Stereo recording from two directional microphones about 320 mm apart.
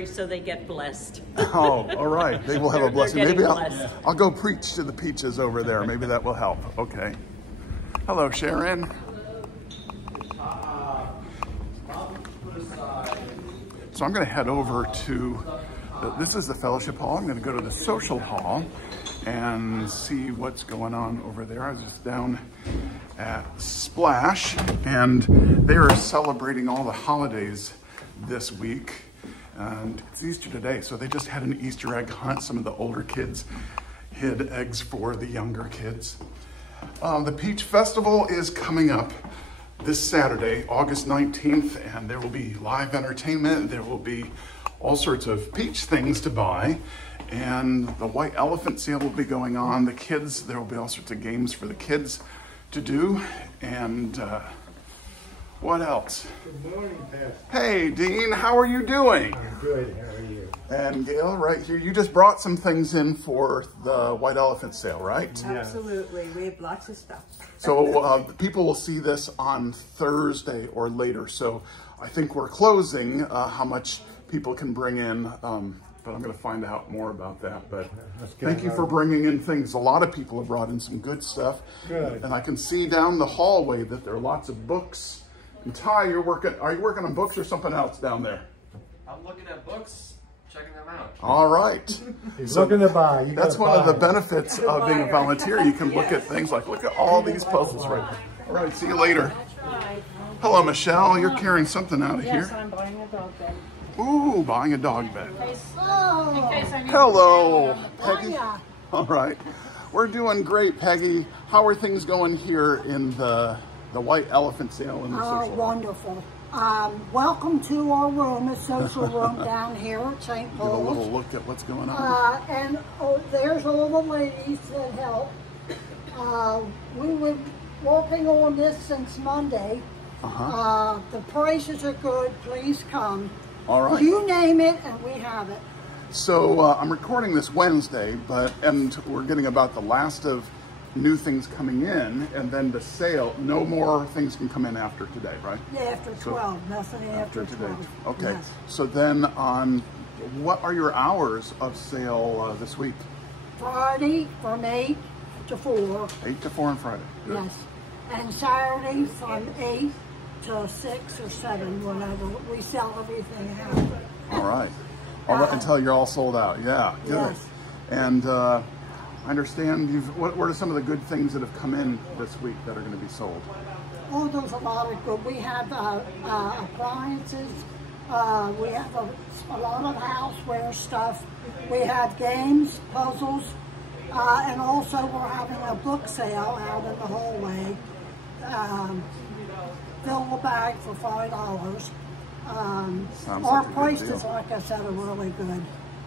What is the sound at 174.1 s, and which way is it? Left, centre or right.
Speech, centre.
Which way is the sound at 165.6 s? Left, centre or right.
Centre.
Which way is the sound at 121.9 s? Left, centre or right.
Centre.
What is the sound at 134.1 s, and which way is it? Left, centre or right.
A woman's voice, centre.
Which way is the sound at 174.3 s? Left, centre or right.
Centre.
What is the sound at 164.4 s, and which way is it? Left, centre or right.
Speech, centre.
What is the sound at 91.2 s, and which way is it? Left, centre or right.
A man's voice, centre.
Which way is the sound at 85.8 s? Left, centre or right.
Centre.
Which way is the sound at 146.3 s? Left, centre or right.
Centre.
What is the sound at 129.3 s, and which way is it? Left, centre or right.
A man's voice, centre.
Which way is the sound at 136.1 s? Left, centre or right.
Centre.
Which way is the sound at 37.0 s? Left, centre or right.
Centre.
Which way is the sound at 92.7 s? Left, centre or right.
Centre.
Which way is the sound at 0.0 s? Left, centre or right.
Centre.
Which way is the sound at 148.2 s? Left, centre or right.
Centre.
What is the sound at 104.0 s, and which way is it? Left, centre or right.
Speech, centre.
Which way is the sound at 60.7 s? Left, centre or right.
Centre.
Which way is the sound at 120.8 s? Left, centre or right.
Centre.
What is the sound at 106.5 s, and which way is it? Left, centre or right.
A man's voice, centre.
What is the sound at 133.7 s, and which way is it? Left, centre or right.
Speech, centre.